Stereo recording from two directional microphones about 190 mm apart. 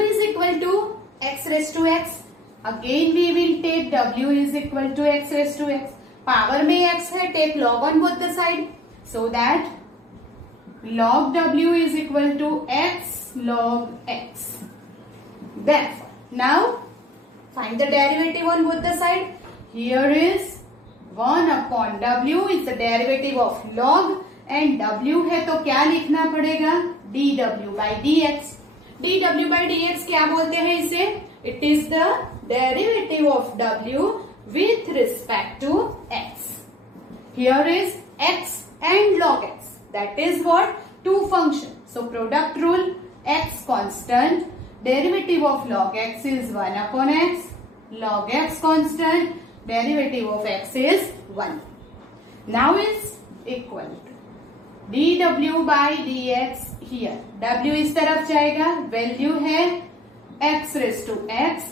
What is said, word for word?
is equal to x raised to x. Again we will take w is equal to x raised to x. Power में x है, take log on both the side. So that log w is equal to x log x. Therefore, now find the derivative on both the side. Here is one upon w is the derivative of log and w है तो क्या लिखना पड़ेगा? dw by dx. dw by dx क्या बोलते हैं इसे? It is the derivative of w with respect to x. Here is x and log x. That is what? Two functions. So product rule, x constant, derivative of log x is one upon x, log x constant, derivative of x is one. Now is equal to dw by dx. Here w इस तरफ जाएगा, value है x raised to x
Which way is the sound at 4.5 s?
Centre (ahead or behind).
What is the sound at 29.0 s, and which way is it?
A woman's voice, 30° right (ahead or behind).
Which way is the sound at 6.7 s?
15° right (ahead or behind).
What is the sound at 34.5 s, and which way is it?
A woman's voice, 30° right (ahead or behind).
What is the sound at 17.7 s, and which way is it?
A woman's voice, 15° right (ahead or behind).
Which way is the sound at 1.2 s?
15° right (ahead or behind).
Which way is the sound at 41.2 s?
Centre (ahead or behind).